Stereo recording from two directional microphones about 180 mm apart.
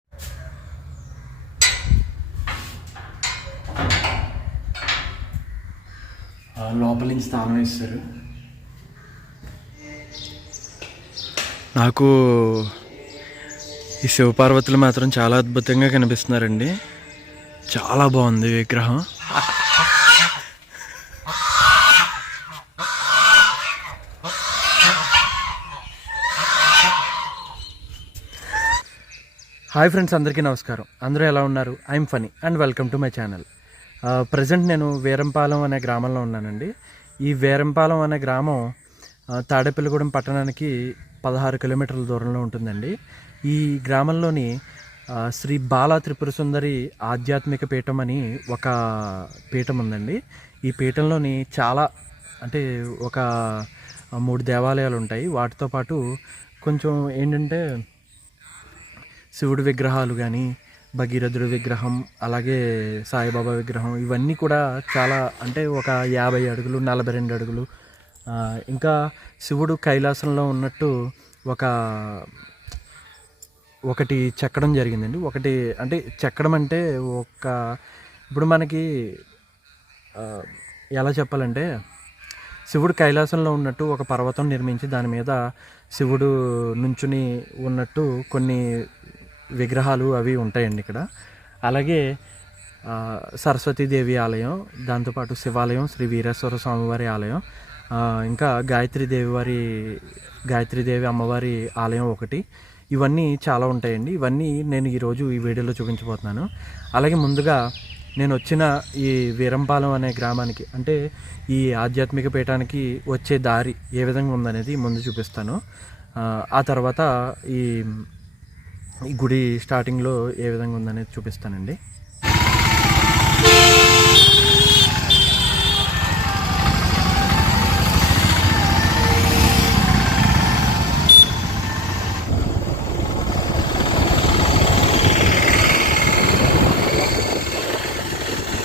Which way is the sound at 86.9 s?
15° right (ahead or behind).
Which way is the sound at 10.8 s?
40° right (ahead or behind).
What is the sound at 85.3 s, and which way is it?
A man's voice, 5° right (ahead or behind).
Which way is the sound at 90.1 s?
15° right (ahead or behind).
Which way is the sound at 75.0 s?
5° right (ahead or behind).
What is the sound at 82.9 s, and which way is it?
Speech, 15° right (ahead or behind).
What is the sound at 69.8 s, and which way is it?
A man's voice, 15° right (ahead or behind).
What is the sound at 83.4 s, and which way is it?
A man's voice, centre (ahead or behind).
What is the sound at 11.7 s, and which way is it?
Speech, 5° right (ahead or behind).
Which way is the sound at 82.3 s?
20° right (ahead or behind).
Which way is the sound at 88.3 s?
Centre (ahead or behind).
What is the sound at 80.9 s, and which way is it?
Speech, 15° right (ahead or behind).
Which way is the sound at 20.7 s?
5° right (ahead or behind).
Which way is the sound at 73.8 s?
5° right (ahead or behind).